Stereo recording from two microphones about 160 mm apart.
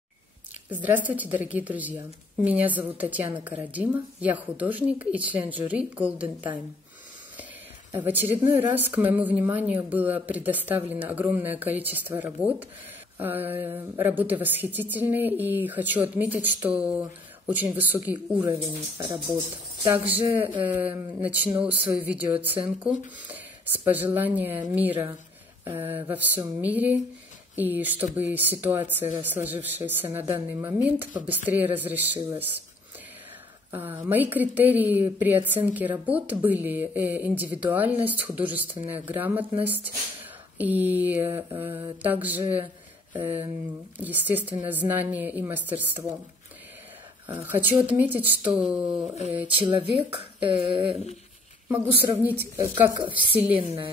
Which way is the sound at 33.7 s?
15° right (ahead or behind).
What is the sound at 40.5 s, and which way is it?
A woman's voice, 10° right (ahead or behind).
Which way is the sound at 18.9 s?
25° right (ahead or behind).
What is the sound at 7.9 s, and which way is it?
A woman's voice, 10° right (ahead or behind).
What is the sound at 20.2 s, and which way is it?
Speech, 10° right (ahead or behind).